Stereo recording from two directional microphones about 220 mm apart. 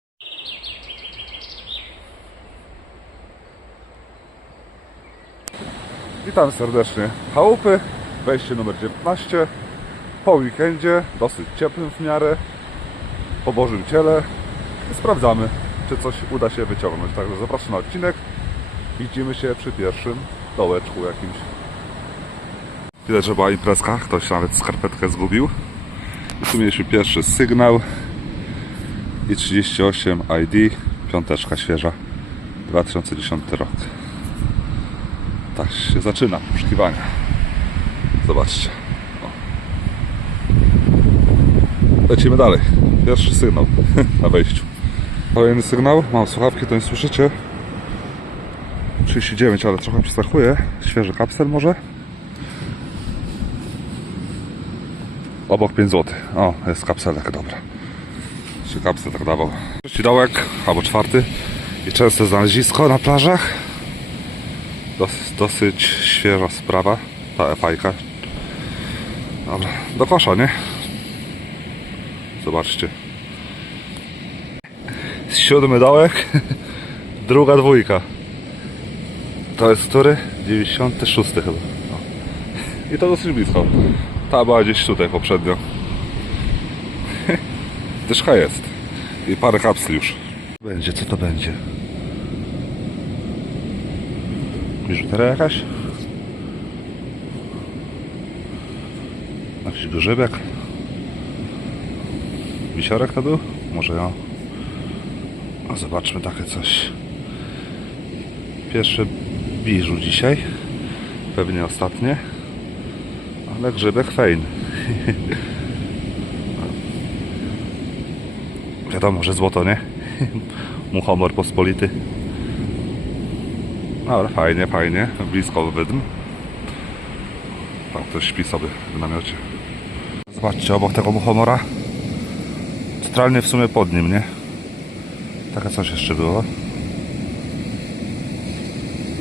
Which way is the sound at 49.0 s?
5° right (ahead or behind).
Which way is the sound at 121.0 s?
5° right (ahead or behind).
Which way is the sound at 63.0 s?
15° right (ahead or behind).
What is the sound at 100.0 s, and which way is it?
Speech, centre (ahead or behind).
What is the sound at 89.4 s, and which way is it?
Speech, 5° left (ahead or behind).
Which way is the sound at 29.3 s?
Centre (ahead or behind).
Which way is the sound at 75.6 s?
5° left (ahead or behind).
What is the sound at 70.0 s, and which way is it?
Speech, 10° right (ahead or behind).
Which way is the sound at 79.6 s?
5° right (ahead or behind).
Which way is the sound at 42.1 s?
Centre (ahead or behind).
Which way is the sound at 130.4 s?
Centre (ahead or behind).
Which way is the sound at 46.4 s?
Centre (ahead or behind).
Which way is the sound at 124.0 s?
5° left (ahead or behind).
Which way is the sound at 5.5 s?
50° right (ahead or behind).